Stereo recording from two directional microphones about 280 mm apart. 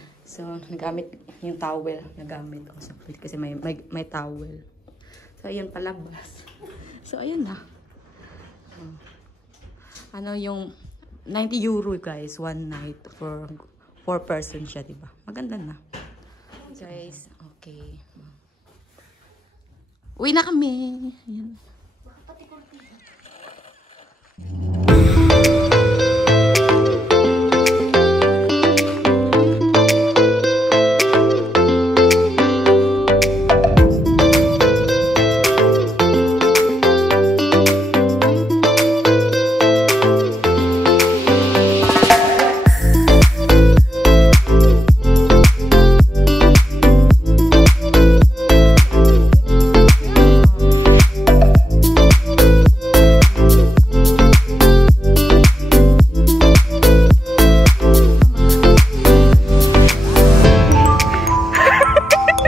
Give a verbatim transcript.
So, nagamit yung towel. Nagamit ako sa plate kasi may, may, may towel. So, ayun palabas. So, ayun na. Uh, ano yung ninety euro guys, one night for four person siya, diba? Maganda na. Guys, okay. Uwi na kami. Ayan.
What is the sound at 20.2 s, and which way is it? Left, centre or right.
A woman's voice, centre.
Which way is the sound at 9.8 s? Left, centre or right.
Centre.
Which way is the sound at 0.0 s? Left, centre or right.
Centre.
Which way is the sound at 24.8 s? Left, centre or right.
Centre.